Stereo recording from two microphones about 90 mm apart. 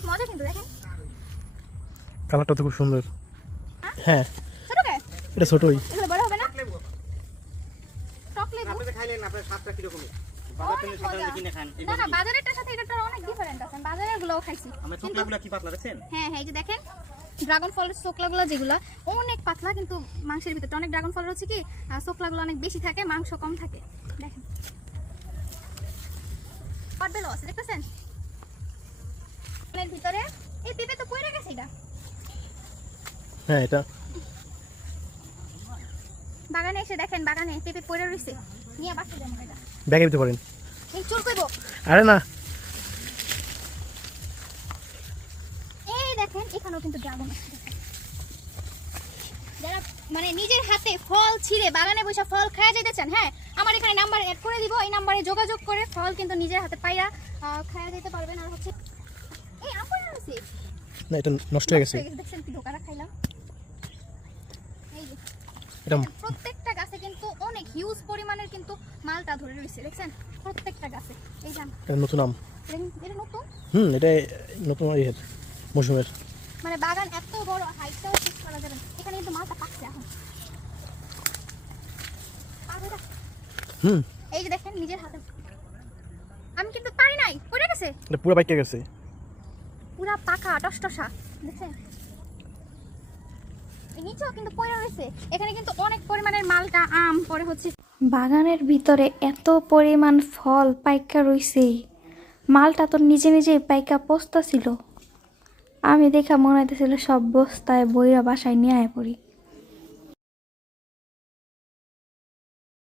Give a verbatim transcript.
মজা কিন্তু দেখেন কালারটা তো খুব সুন্দর। হ্যাঁ ছোট কে এটা ছোটই এগুলো বড় হবে না টক লেবু আপনি খাইলেন আপনার স্বাদটা কি রকম বাজার থেকে সাধারণত কিনে খান না না বাজারেরটার সাথে এটার অনেক ডিফারেন্ট আছে বাজারের গুলোও খাইছি আমরা ছোকলাগুলো কি পাতলা দেখছেন হ্যাঁ হ্যাঁ এই যে দেখেন ড্রাগন ফলের ছোকলাগুলো যেগুলো অনেক পাতলা কিন্তু মাংসের ভিতরে অনেক ড্রাগন ফল রয়েছে কি ছোকলাগুলো অনেক বেশি থাকে মাংস কম থাকে দেখেন পটবেল আছে দেখতেছেন এর ভিতরে এই পেঁপে তো পড়ে গেছে এটা হ্যাঁ এটা বাগানে এসে দেখেন বাগানে পেঁপে পড়ে রইছে নিয়ে বাসা দেন এটা ব্যাগে দিতে পারেন এই চুল কইবো আরে না এই দেখেন এখানেও কিন্তু ড্রাগন আছে যারা মানে নিজের হাতে ফল ছিঁড়ে বাগানে বসে ফল খায়া যেতে চান হ্যাঁ আমার এখানে নাম্বার অ্যাড করে দিব এই নম্বরে যোগাযোগ করে ফল কিন্তু নিজের হাতে পাইরা খায়া যেতে পারবেন আর হচ্ছে এই আম পড়ে আছে না এটা নষ্ট হয়ে গেছে দেখছেন কি ধোকারা খাইলাম এই যে এটা প্রত্যেকটা গাছে কিন্তু অনেক হিউজ পরিমাণের কিন্তু মালটা ধরে রইছে দেখছেন প্রত্যেকটা গাছে এই জান এটা নতুন আম এটা নতুন হুম এটা নতুন এর মৌসুমের মানে বাগান এত বড় হাইটটাও ঠিক করা যাবে এখানে কিন্তু মালটা পাকছে এখন পারবে হুম এই যে দেখেন নিজের হাতে আমি কিন্তু পারি নাই পড়ে গেছে এটা পুরো পাকে গেছে পুরো পাকা টসটসা দেখেন এই নিচেও কিন্তু পড়ে রয়েছে এখানে কিন্তু অনেক পরিমাণের মালটা আম পরে হচ্ছে বাগানের ভিতরে এত পরিমাণ ফল পাইকা রইছে মালটা তো নিজে নিজেই পাইকা পোস্তা ছিল আমি দেখা মনে হইতেছিল সব বস্তায় বইরা বাসায় নিয়ে আয় পড়ি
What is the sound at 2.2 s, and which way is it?
Speech, 25° left (ahead or behind).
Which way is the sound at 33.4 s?
50° left (ahead or behind).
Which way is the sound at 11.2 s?
15° left (ahead or behind).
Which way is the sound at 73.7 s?
85° left.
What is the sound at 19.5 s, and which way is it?
Speech, 25° left (ahead or behind).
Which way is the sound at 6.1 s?
30° left (ahead or behind).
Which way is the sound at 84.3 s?
Centre (ahead or behind).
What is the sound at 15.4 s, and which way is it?
Speech, 20° left (ahead or behind).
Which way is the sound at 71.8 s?
70° left (ahead or behind).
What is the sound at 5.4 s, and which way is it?
Speech, 90° left.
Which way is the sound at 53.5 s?
65° left (ahead or behind).